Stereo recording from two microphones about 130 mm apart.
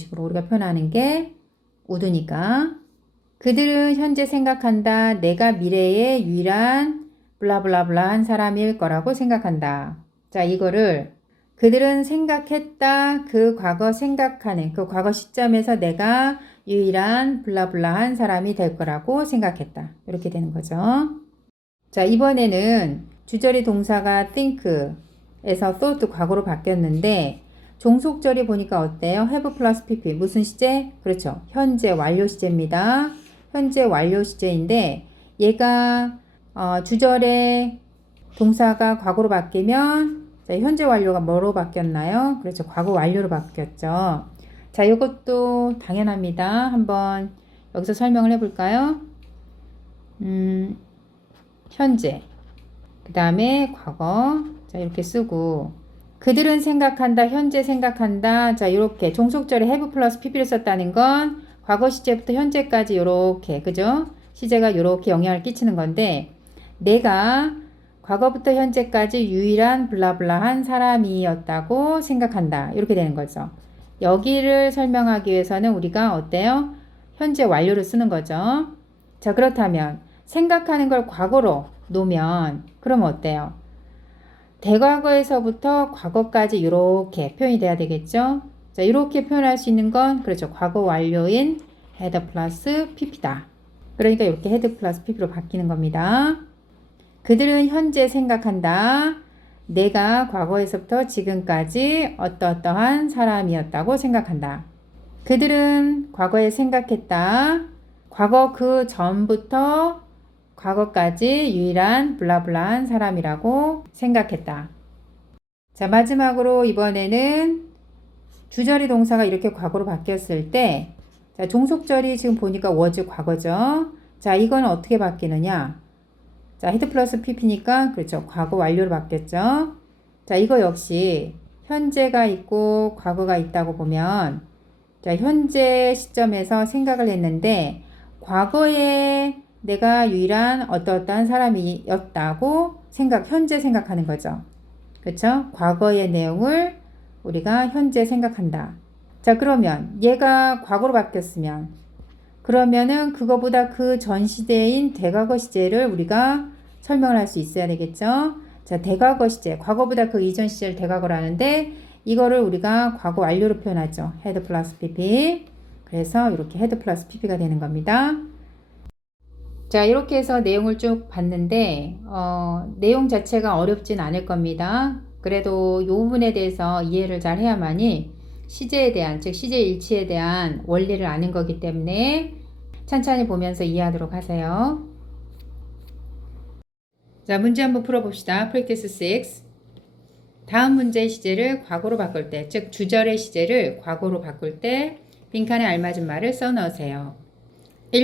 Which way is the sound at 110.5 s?
15° right (ahead or behind).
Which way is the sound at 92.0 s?
30° left (ahead or behind).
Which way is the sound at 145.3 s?
20° right (ahead or behind).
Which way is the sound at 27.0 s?
20° right (ahead or behind).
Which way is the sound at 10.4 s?
55° right (ahead or behind).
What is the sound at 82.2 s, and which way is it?
Speech, 10° right (ahead or behind).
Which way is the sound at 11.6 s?
20° right (ahead or behind).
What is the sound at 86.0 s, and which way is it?
Speech, 20° left (ahead or behind).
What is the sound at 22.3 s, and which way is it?
A woman's voice, 20° right (ahead or behind).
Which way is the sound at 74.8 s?
10° right (ahead or behind).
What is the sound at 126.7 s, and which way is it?
A woman's voice, 20° right (ahead or behind).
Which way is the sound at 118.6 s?
20° right (ahead or behind).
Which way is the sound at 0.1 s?
20° right (ahead or behind).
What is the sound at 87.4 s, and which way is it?
Speech, 10° right (ahead or behind).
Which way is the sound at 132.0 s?
15° right (ahead or behind).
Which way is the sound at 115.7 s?
20° right (ahead or behind).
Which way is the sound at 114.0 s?
25° right (ahead or behind).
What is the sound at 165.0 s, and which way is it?
A woman's voice, 20° right (ahead or behind).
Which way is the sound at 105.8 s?
30° left (ahead or behind).